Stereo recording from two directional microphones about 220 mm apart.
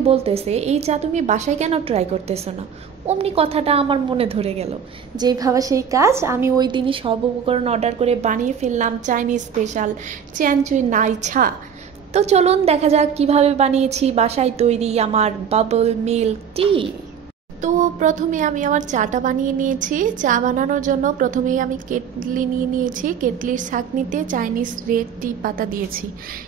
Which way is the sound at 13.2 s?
30° right (ahead or behind).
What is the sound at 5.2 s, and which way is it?
A woman's voice, 15° right (ahead or behind).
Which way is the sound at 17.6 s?
35° right (ahead or behind).